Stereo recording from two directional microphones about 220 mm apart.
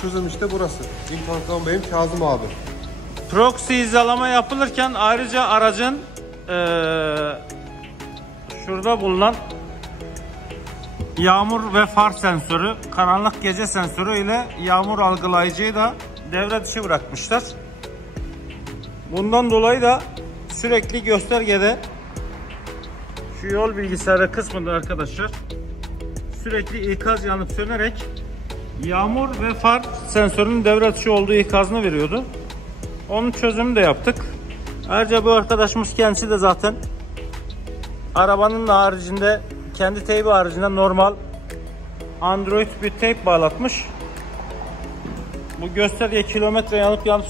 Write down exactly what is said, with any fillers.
Çözüm işte burası. İnternetten benim Kazım abi. Proxy hizalama yapılırken ayrıca aracın ee, şurada bulunan yağmur ve far sensörü, karanlık gece sensörü ile yağmur algılayıcıyı da devre dışı bırakmışlar. Bundan dolayı da sürekli göstergede şu yol bilgisayarı kısmında arkadaşlar sürekli ikaz yanıp sönerek yağmur ve far sensörünün devre dışı olduğu ikazını veriyordu. Onun çözümünü de yaptık. Ayrıca bu arkadaşımız kendisi de zaten arabanın haricinde, kendi teybi haricinde normal Android bir teyp bağlatmış. Bu gösterge kilometre yanıp yanıp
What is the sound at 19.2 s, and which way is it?
A man's voice, 15° left (ahead or behind).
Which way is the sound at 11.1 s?
5° left (ahead or behind).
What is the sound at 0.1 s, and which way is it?
Speech, 30° left (ahead or behind).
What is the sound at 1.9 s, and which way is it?
Speech, 25° left (ahead or behind).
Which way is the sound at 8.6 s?
10° left (ahead or behind).